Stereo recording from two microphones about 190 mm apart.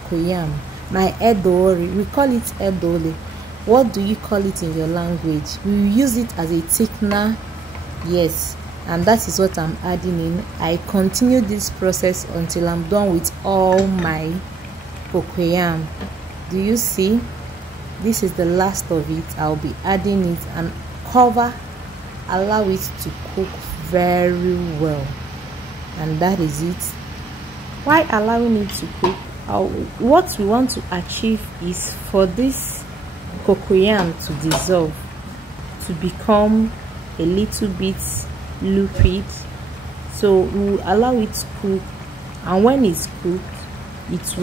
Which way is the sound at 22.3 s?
20° right (ahead or behind).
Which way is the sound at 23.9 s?
20° right (ahead or behind).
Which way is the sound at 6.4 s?
20° right (ahead or behind).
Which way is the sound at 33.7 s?
10° right (ahead or behind).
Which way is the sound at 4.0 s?
20° right (ahead or behind).